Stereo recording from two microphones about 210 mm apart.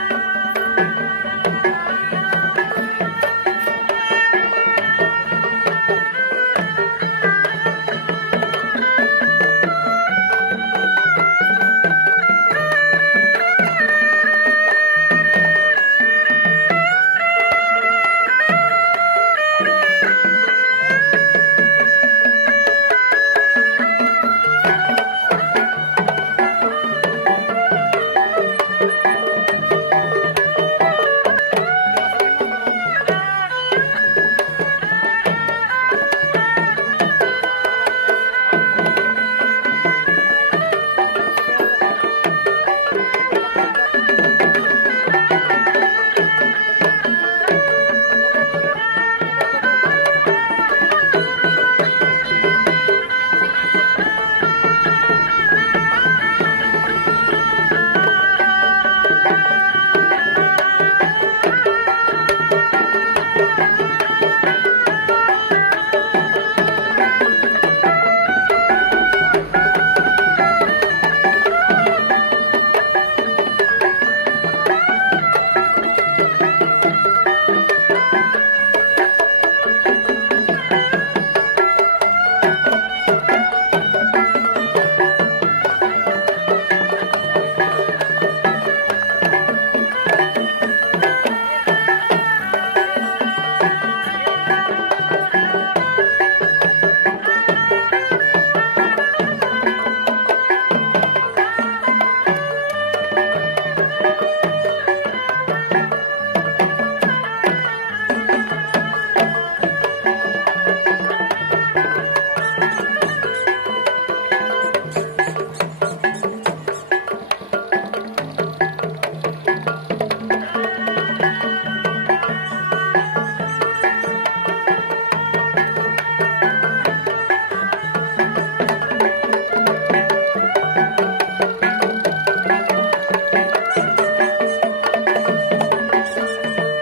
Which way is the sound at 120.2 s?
40° right (ahead or behind).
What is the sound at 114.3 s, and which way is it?
Music, 50° right (ahead or behind).